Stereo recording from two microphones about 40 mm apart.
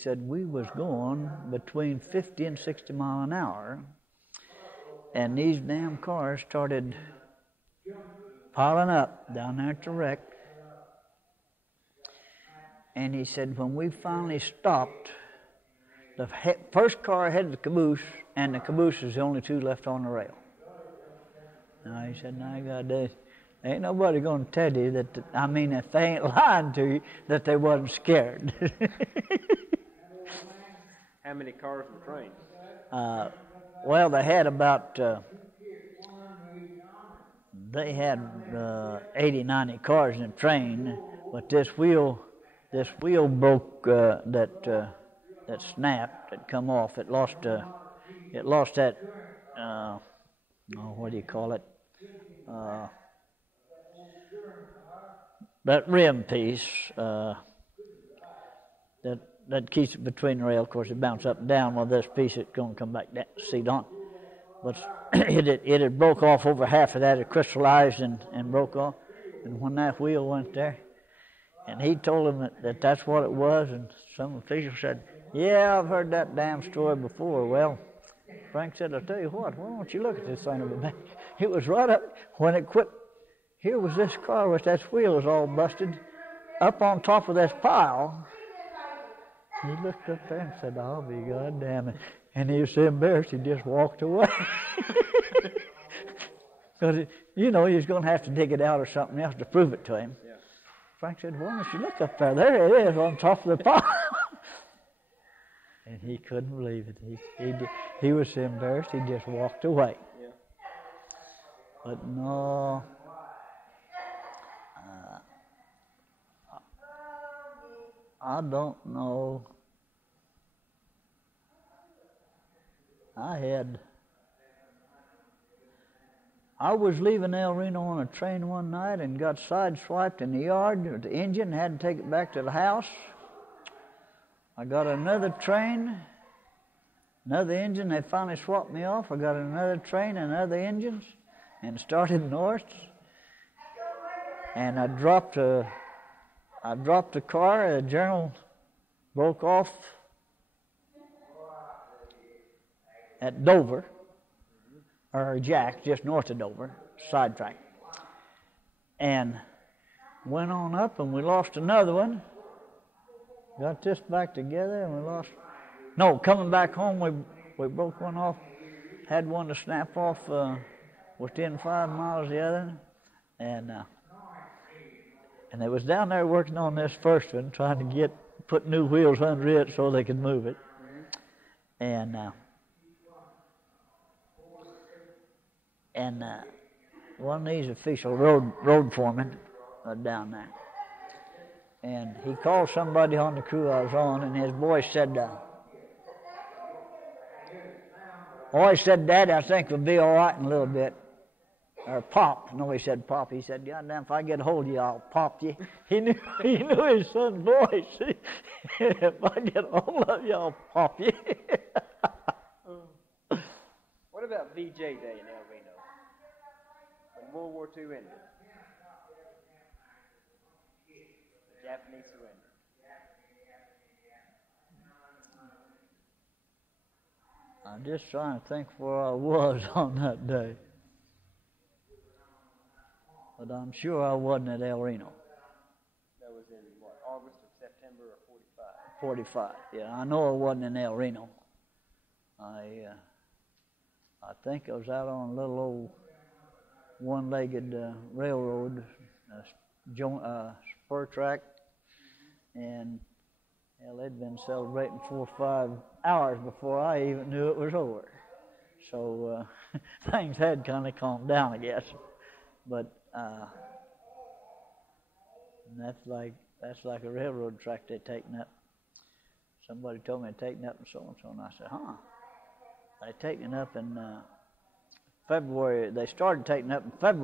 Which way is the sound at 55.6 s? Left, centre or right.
Right.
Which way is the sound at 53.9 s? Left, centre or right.
Right.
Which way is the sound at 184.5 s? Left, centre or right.
Right.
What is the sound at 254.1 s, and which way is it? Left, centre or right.
A man's voice, right.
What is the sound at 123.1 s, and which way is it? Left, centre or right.
A man's voice, right.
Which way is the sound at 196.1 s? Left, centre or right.
Right.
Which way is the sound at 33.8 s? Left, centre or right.
Right.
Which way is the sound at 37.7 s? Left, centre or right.
Right.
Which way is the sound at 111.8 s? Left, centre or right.
Right.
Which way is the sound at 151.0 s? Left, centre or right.
Right.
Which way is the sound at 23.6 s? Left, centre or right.
Right.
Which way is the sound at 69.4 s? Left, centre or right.
Right.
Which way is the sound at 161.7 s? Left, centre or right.
Right.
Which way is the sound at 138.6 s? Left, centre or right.
Right.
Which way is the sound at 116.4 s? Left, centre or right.
Right.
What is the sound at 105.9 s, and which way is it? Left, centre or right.
Speech, right.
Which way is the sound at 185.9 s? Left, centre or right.
Right.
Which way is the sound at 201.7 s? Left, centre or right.
Right.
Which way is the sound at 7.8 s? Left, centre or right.
Right.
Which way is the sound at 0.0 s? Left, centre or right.
Right.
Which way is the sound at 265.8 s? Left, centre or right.
Right.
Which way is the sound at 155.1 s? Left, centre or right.
Right.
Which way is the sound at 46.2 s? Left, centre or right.
Right.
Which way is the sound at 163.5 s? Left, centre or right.
Right.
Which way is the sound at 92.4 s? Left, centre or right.
Right.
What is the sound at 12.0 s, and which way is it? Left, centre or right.
A man's voice, right.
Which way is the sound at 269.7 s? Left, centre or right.
Right.